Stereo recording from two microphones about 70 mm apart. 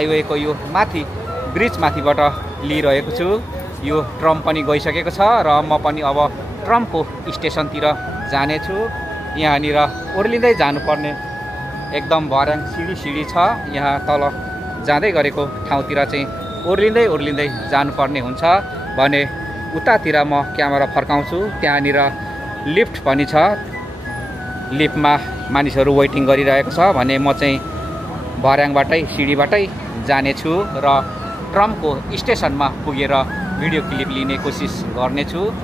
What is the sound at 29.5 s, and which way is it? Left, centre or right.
Speech, centre.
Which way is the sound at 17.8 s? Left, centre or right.
Centre.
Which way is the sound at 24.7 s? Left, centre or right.
Centre.